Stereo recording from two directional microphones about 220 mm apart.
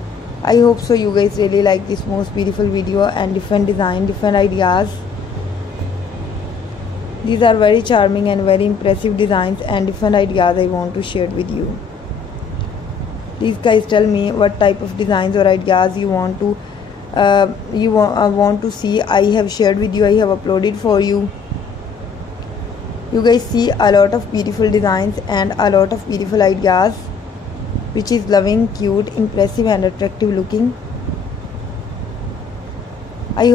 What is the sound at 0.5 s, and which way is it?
A woman's voice, 15° left (ahead or behind).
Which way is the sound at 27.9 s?
20° left (ahead or behind).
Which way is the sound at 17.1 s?
20° left (ahead or behind).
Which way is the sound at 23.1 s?
20° left (ahead or behind).